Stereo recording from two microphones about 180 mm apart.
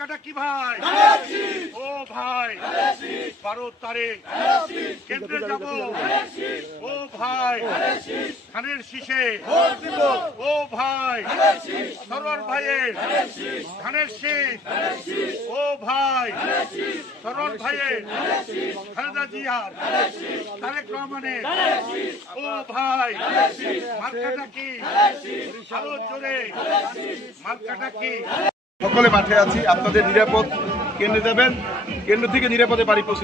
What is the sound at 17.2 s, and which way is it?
A man's voice, centre (ahead or behind).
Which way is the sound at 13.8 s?
20° right (ahead or behind).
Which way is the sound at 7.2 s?
5° left (ahead or behind).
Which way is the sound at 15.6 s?
Centre (ahead or behind).